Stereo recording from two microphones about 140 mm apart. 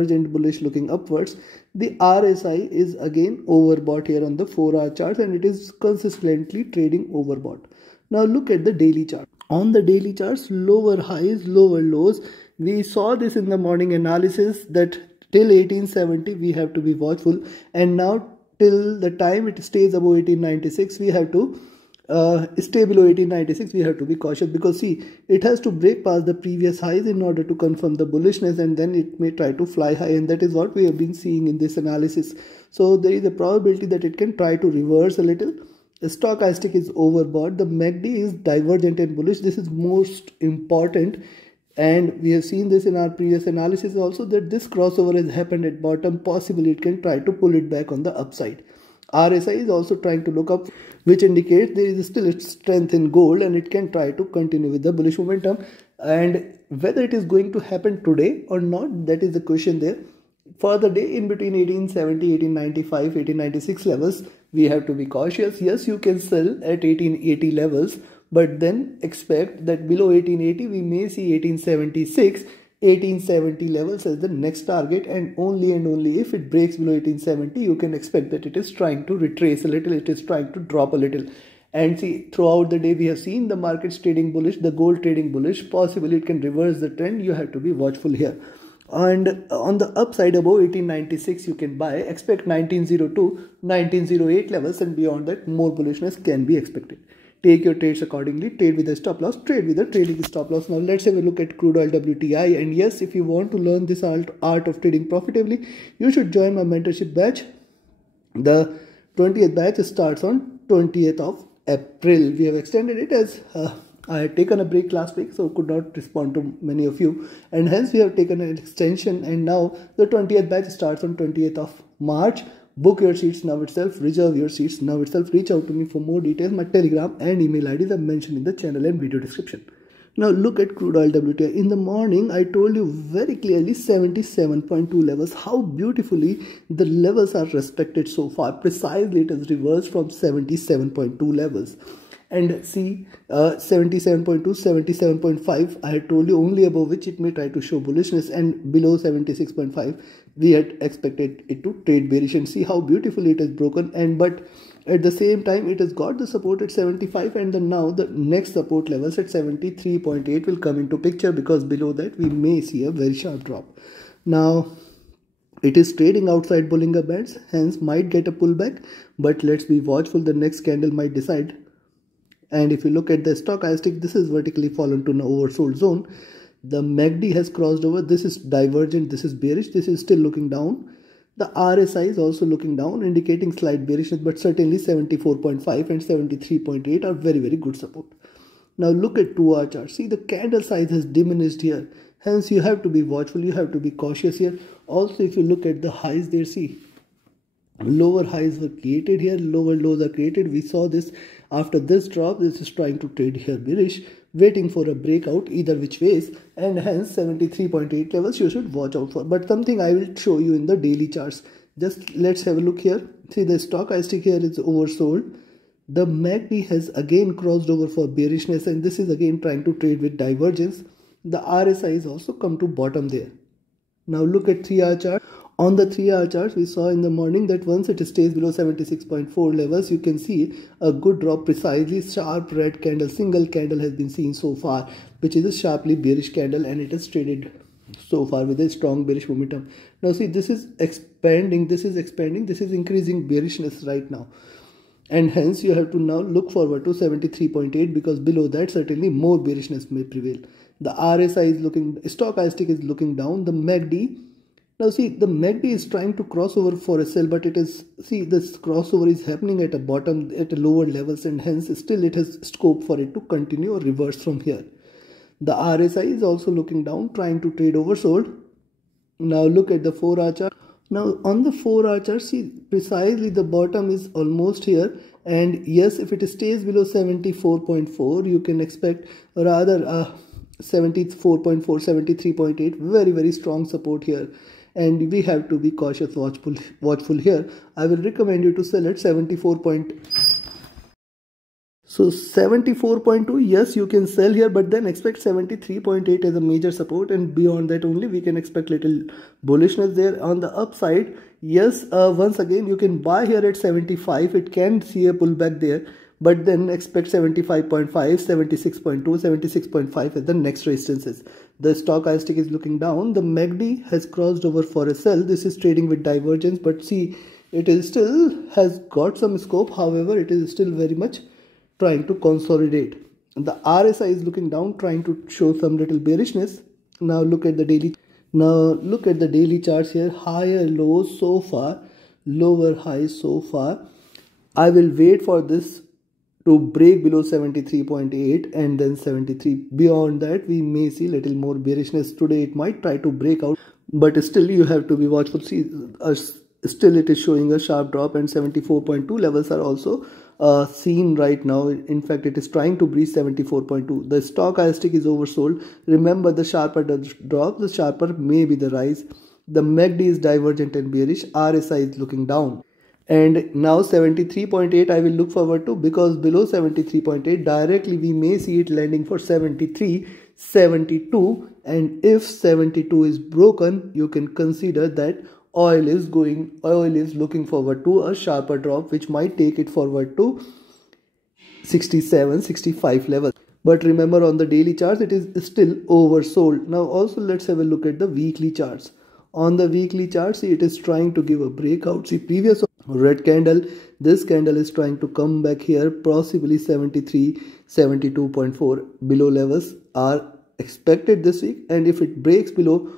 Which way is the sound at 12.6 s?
15° left (ahead or behind).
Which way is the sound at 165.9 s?
25° left (ahead or behind).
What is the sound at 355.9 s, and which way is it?
Speech, 15° left (ahead or behind).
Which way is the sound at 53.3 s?
45° left (ahead or behind).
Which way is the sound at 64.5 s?
15° left (ahead or behind).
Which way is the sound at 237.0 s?
45° left (ahead or behind).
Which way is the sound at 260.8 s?
35° left (ahead or behind).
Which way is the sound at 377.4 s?
10° left (ahead or behind).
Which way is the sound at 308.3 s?
25° left (ahead or behind).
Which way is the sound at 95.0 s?
30° left (ahead or behind).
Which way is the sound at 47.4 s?
25° left (ahead or behind).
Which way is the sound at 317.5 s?
35° left (ahead or behind).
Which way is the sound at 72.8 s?
30° left (ahead or behind).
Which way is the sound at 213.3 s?
30° left (ahead or behind).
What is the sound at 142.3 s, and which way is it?
Speech, 15° left (ahead or behind).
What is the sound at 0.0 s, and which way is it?
Speech, 25° left (ahead or behind).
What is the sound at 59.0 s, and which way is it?
Speech, 30° left (ahead or behind).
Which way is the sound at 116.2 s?
25° left (ahead or behind).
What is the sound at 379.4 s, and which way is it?
Speech, 25° left (ahead or behind).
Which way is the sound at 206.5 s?
15° left (ahead or behind).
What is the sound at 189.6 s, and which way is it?
Speech, 30° left (ahead or behind).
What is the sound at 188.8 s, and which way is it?
Speech, 25° left (ahead or behind).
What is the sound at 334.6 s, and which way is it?
Speech, 15° left (ahead or behind).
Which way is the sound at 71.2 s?
10° left (ahead or behind).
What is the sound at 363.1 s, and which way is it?
Speech, 10° left (ahead or behind).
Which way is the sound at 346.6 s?
15° left (ahead or behind).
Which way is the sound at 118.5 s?
25° left (ahead or behind).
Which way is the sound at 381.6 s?
25° left (ahead or behind).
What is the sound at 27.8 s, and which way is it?
Speech, 20° left (ahead or behind).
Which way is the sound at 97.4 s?
10° left (ahead or behind).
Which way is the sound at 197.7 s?
35° left (ahead or behind).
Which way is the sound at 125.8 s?
45° left (ahead or behind).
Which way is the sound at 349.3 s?
25° left (ahead or behind).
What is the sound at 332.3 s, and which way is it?
Speech, 35° left (ahead or behind).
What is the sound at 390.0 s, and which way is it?
Speech, 25° left (ahead or behind).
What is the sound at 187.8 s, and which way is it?
Speech, 35° left (ahead or behind).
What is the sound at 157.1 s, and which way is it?
Speech, 45° left (ahead or behind).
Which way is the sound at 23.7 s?
15° left (ahead or behind).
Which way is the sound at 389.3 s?
40° left (ahead or behind).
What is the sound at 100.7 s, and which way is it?
Speech, 40° left (ahead or behind).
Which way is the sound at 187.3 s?
55° left (ahead or behind).